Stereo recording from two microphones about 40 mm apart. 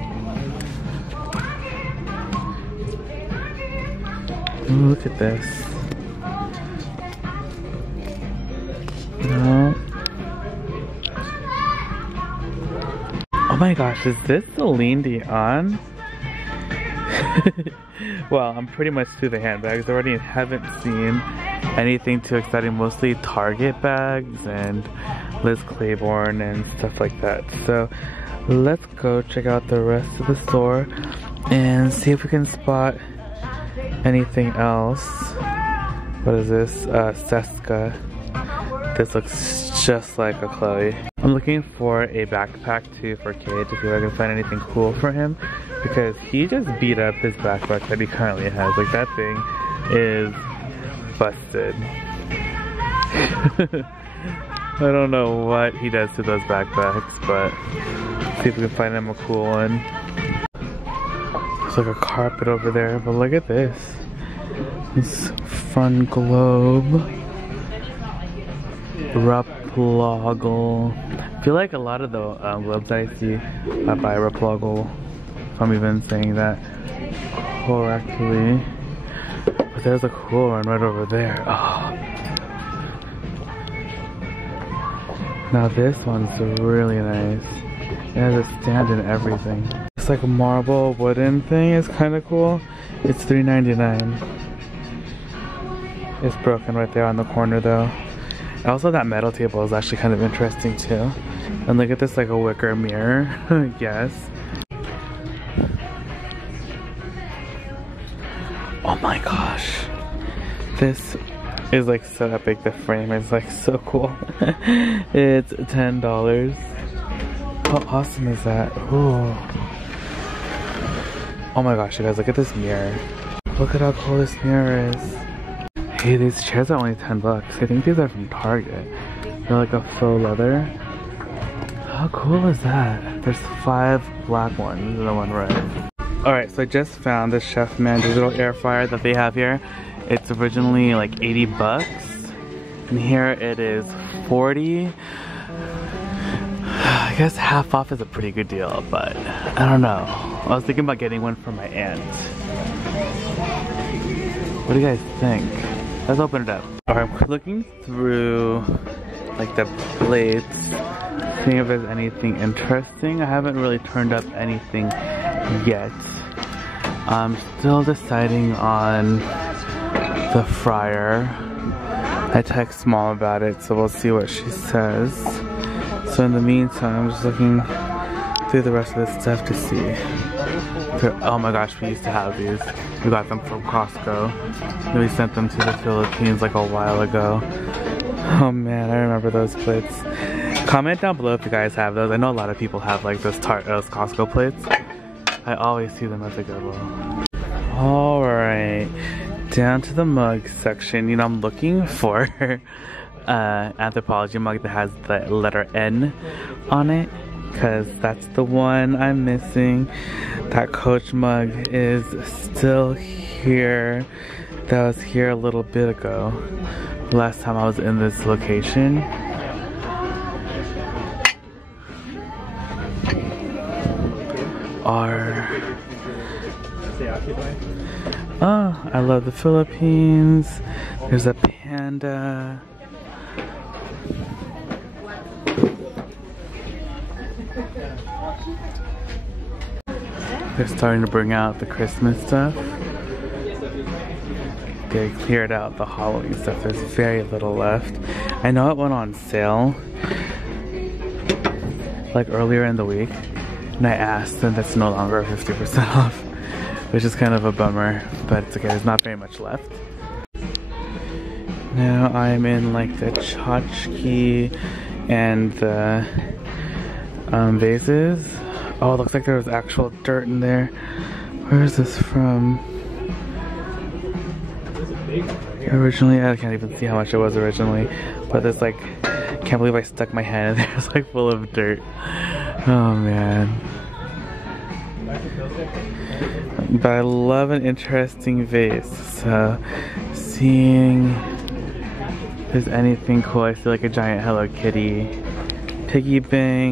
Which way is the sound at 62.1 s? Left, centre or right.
Right.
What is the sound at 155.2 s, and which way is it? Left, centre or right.
Speech, right.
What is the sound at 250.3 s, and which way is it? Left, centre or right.
Music, right.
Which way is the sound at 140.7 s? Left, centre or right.
Right.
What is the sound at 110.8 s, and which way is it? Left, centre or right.
Speech, right.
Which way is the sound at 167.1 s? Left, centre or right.
Right.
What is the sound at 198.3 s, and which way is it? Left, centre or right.
Speech, centre.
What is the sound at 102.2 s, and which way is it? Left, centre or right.
Speech, centre.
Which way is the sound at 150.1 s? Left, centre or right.
Right.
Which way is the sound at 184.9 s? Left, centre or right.
Centre.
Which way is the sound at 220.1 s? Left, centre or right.
Right.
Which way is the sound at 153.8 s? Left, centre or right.
Right.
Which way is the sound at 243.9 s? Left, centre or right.
Right.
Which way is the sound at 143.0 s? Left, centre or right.
Right.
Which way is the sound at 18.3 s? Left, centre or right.
Right.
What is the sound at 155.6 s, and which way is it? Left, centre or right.
Music, right.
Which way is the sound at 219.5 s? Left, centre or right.
Right.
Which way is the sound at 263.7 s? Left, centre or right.
Centre.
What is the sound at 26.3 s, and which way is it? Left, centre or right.
Speech, right.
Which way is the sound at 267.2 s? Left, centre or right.
Right.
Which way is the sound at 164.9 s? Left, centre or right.
Right.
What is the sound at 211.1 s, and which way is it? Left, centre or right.
Speech, right.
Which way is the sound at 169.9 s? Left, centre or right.
Right.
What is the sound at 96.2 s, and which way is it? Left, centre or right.
Speech, right.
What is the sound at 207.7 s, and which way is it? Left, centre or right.
Speech, right.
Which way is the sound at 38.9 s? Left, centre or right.
Right.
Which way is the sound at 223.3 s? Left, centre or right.
Right.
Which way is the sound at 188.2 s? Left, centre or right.
Right.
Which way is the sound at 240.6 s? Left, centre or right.
Centre.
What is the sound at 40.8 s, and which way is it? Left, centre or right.
Speech, right.